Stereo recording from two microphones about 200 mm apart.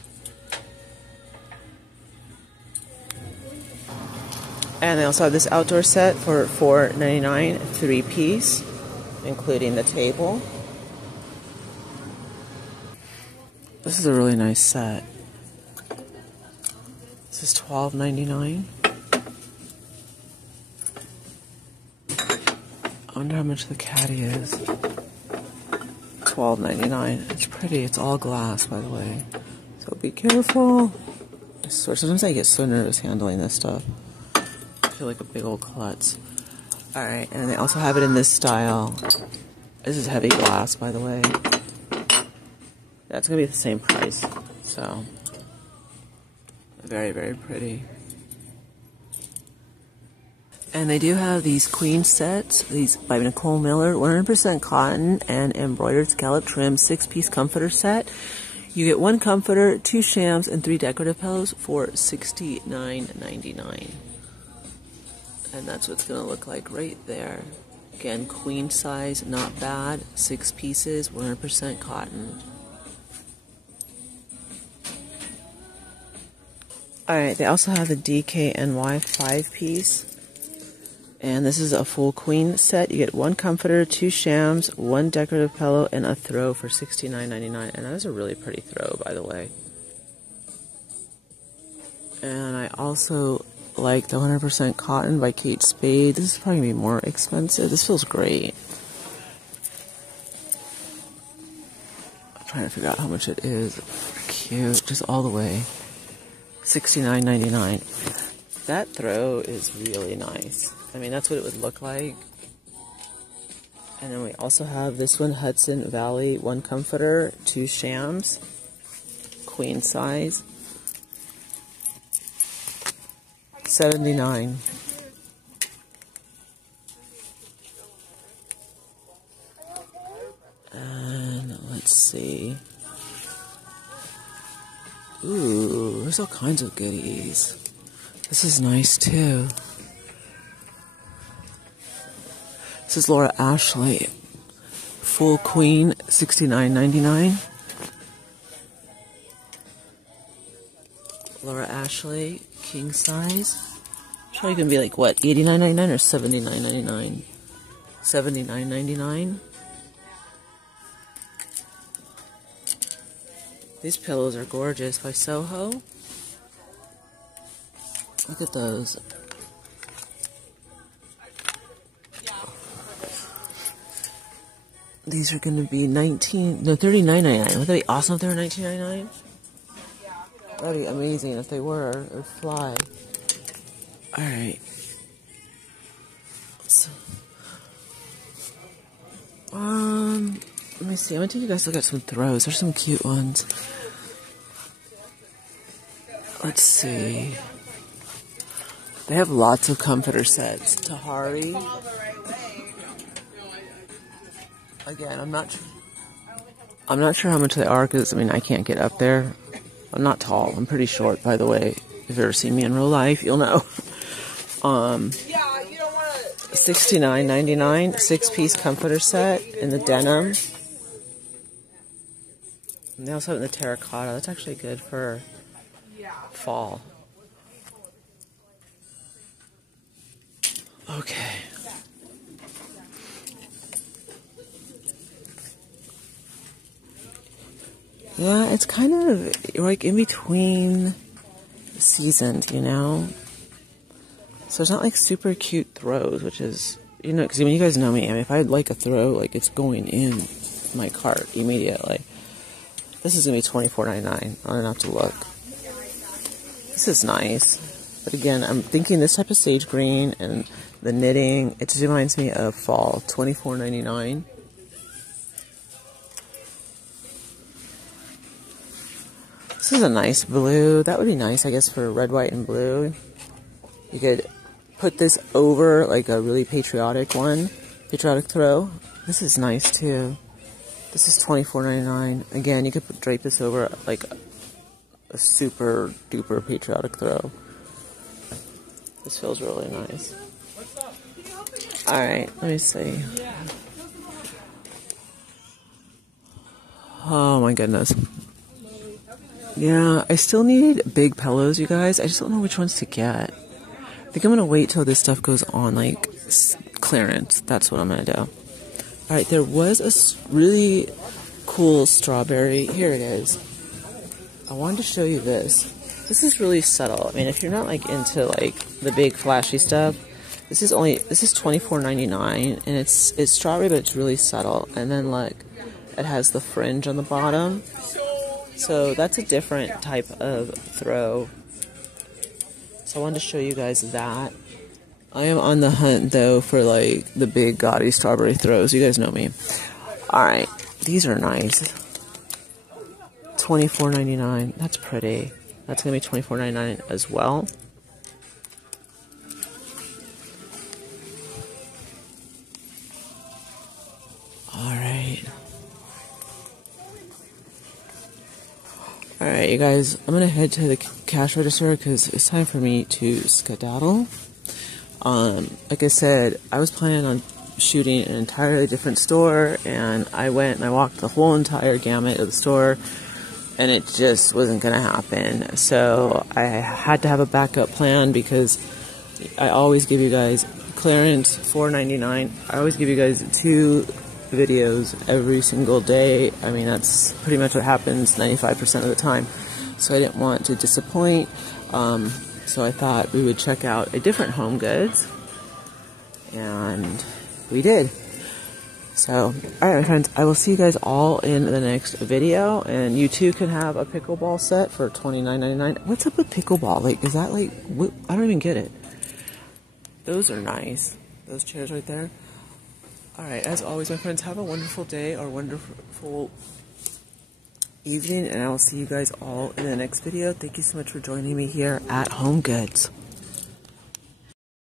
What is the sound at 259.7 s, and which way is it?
Speech, 15° left (ahead or behind).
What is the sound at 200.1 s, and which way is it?
Speech, 40° left (ahead or behind).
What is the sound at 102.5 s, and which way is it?
Speech, 15° left (ahead or behind).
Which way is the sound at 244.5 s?
15° left (ahead or behind).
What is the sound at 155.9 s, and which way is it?
Speech, 15° left (ahead or behind).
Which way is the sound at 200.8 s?
20° left (ahead or behind).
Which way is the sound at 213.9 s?
5° right (ahead or behind).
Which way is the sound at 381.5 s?
15° left (ahead or behind).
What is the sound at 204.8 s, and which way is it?
Speech, 20° left (ahead or behind).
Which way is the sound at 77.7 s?
5° left (ahead or behind).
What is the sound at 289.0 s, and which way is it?
Speech, 5° right (ahead or behind).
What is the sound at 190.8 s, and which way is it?
Speech, 15° right (ahead or behind).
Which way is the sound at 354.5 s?
35° left (ahead or behind).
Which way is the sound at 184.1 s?
50° left (ahead or behind).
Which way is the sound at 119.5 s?
10° right (ahead or behind).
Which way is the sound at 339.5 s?
15° left (ahead or behind).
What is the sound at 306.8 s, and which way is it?
Speech, 50° left (ahead or behind).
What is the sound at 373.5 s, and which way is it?
Speech, 20° left (ahead or behind).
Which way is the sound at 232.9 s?
Centre (ahead or behind).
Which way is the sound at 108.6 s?
5° right (ahead or behind).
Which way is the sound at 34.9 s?
10° left (ahead or behind).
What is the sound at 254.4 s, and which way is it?
Speech, 15° left (ahead or behind).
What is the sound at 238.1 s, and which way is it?
Speech, 20° left (ahead or behind).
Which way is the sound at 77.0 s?
10° right (ahead or behind).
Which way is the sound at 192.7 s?
20° left (ahead or behind).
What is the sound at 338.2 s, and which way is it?
Speech, 35° left (ahead or behind).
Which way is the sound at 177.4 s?
5° right (ahead or behind).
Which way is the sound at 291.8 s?
15° right (ahead or behind).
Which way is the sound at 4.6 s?
5° left (ahead or behind).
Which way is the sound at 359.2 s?
40° left (ahead or behind).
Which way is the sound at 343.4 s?
15° left (ahead or behind).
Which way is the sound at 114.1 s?
10° left (ahead or behind).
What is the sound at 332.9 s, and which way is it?
Speech, centre (ahead or behind).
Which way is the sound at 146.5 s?
5° right (ahead or behind).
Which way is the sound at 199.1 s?
10° left (ahead or behind).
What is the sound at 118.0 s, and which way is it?
Music, 10° left (ahead or behind).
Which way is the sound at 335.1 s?
30° left (ahead or behind).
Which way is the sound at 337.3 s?
15° left (ahead or behind).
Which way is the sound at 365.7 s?
20° left (ahead or behind).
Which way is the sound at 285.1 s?
15° left (ahead or behind).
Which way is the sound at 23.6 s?
5° left (ahead or behind).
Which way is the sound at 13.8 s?
10° left (ahead or behind).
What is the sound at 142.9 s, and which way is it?
Speech, 20° left (ahead or behind).